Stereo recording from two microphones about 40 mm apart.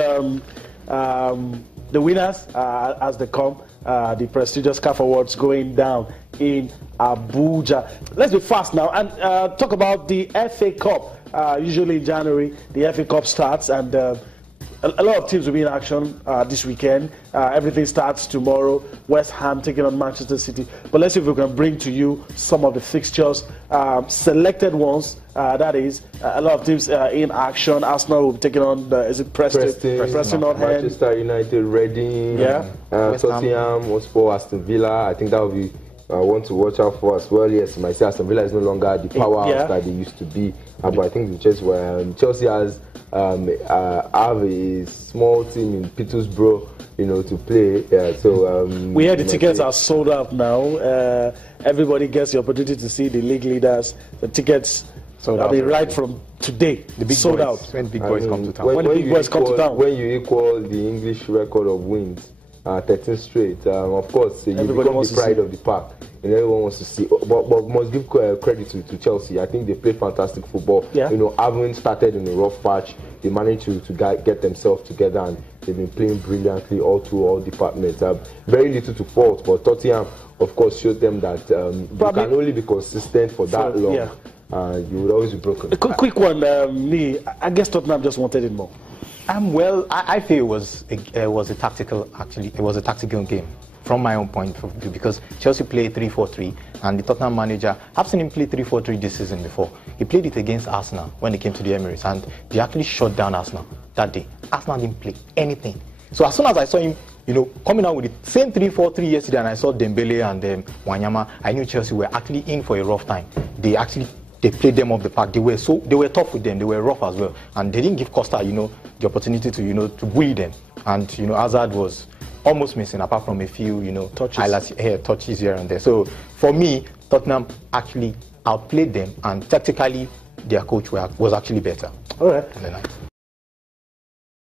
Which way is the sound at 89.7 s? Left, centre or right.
Left.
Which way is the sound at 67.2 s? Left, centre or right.
Left.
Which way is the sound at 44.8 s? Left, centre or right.
Left.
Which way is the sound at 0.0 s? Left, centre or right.
Left.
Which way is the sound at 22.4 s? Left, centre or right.
Left.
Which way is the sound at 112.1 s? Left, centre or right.
Left.